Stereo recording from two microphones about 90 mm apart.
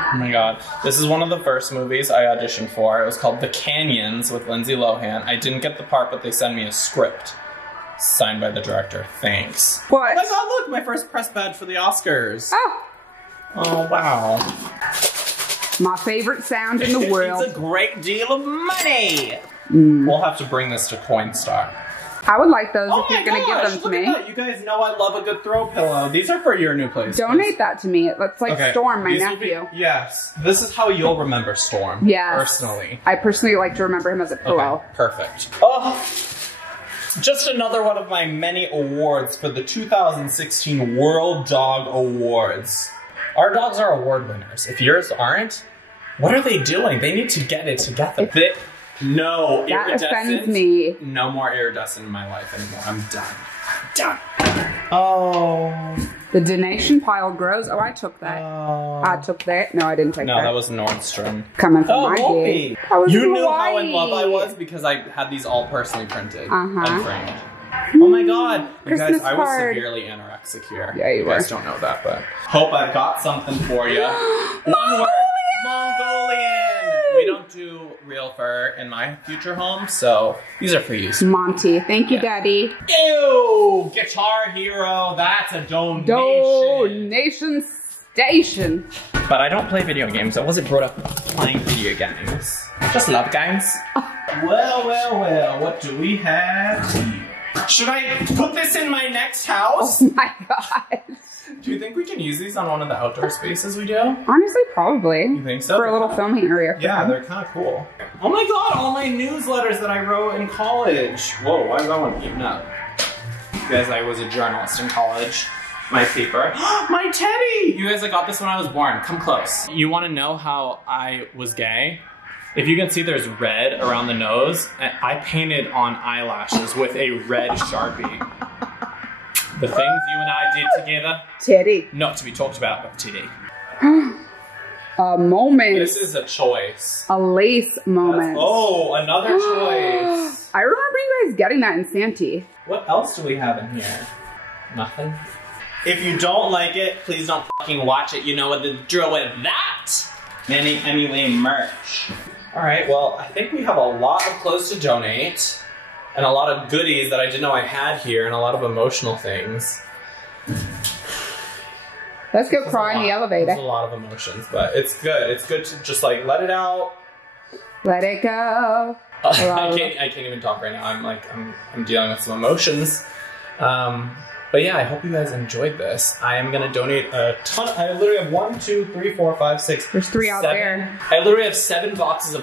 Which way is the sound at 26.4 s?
20° right (ahead or behind).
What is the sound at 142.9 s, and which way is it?
Speech, 20° left (ahead or behind).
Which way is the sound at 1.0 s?
20° right (ahead or behind).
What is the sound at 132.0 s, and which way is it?
Speech, centre (ahead or behind).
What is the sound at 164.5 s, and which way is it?
Speech, 10° left (ahead or behind).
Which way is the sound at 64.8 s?
5° left (ahead or behind).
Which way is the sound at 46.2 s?
20° left (ahead or behind).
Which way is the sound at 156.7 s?
20° right (ahead or behind).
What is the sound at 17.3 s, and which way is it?
Speech, centre (ahead or behind).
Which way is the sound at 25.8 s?
20° left (ahead or behind).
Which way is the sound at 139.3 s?
20° right (ahead or behind).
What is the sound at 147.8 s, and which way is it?
Speech, 10° left (ahead or behind).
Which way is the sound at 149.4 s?
Centre (ahead or behind).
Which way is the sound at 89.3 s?
10° left (ahead or behind).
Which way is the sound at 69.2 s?
20° right (ahead or behind).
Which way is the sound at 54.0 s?
15° right (ahead or behind).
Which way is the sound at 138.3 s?
20° left (ahead or behind).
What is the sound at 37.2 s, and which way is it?
A man's voice, 20° left (ahead or behind).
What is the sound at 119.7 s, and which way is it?
Speech, 20° right (ahead or behind).